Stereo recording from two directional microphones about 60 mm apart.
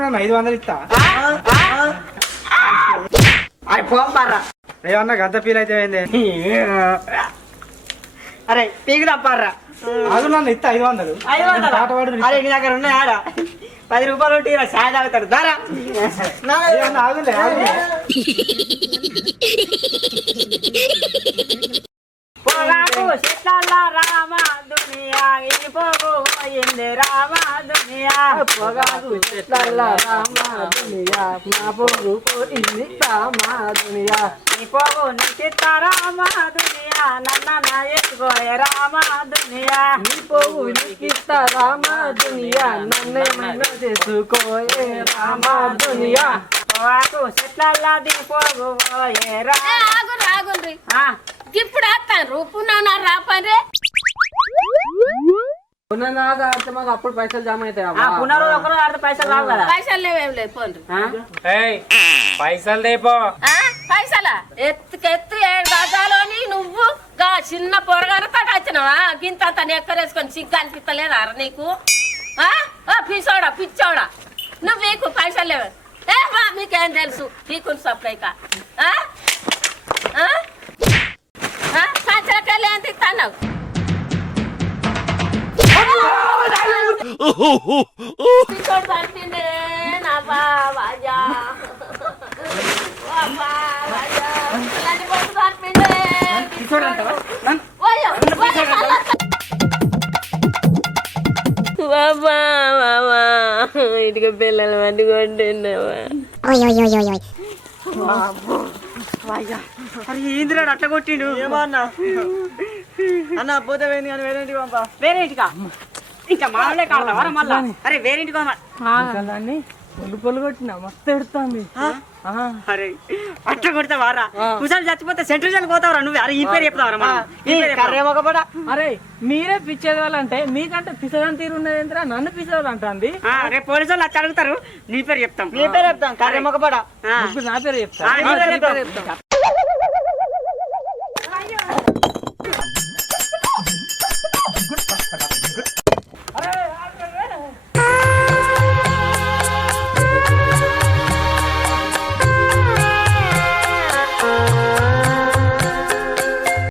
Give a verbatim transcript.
ఐదు వందలు ఇస్తా ఏమన్నా గద్ద ఫీల్ అయితే అయింది అరే పీకి తప్పారా అది నన్ను ఇస్తా ఐదు వందలు అరే నీ దగ్గర ఉన్నాయి ఆడ పది రూపాయలు టీరా సాయ తాగుతాడు దారా ఆగులే రామ దునియా పోయింది రామ దునియా పొగాకు చెట్ల రామ దునియా నా పోగు పోయింది రామ దునియా నీ పోగు నిశ్చిత రామ దునియా నన్న నా ఎత్తుకోయే రామ దునియా నీ పోగు నిశ్చిత రామ దునియా నన్నేమైనా చేసుకోయే రామ దునియా పొగాకు చెట్ల దిపోగు పోయే రామ ఇప్పుడు వస్తాను పునా రాపరే మాకు అప్పుడు పైసలు జమ అవుతాయి పైసలు రావు కదా పైసలు లేవేం లేదు పైసలు లేపో పైసలా ఎత్తుకెత్తు ఏడు గజాలోని నువ్వు చిన్న పొరగానే వచ్చినావా గింత తను ఎక్కరేసుకొని సిగ్గు అనిపిస్తలేదా నీకు పిచ్చోడా పిచ్చోడా నువ్వు మీకు పైసలు లేవు ఏ మీకేం తెలుసు నీకు సప్లైకా సంచలకెళ్ళి ఎంత ఇస్తాను నా బాజా బాబా బాబా ఇటుక పిల్లలు పట్టుకుంటున్నావా ఏందిరా అట్లా కొట్టిండు ఏమన్నా అన్న పోతే పోయింది కానీ వేరేంటికి పంపా వేరేంటికా ఇంకా మామూలే కావాలా మళ్ళా అరే వేరేంటికి పంపా పొల్లు పొల్లు కొట్టినా మస్తు ఎడుతుంది అరే అట్లా కొడితే వారా కుసారి చచ్చిపోతే సెంట్రల్ జైలు పోతావరా నువ్వు అరే ఈ పేరు చెప్తావరా అరే మీరే పిచ్చేది వాళ్ళంటే మీకంటే పిసదని తీరు ఉన్నది ఏంటరా నన్ను పిసదు అంటుంది రేపు పోలీసు వాళ్ళు వచ్చి అడుగుతారు నీ పేరు చెప్తాం నీ పేరు చెప్తాం కర్రే మొగపడ నా పేరు చెప్తాం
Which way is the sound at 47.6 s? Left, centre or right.
Left.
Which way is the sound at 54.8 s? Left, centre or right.
Centre.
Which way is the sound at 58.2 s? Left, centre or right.
Left.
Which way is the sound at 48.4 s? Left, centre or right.
Centre.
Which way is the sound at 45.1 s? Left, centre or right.
Centre.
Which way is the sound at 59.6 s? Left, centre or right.
Centre.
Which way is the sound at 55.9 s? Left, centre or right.
Right.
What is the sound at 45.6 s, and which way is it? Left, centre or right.
Speech, centre.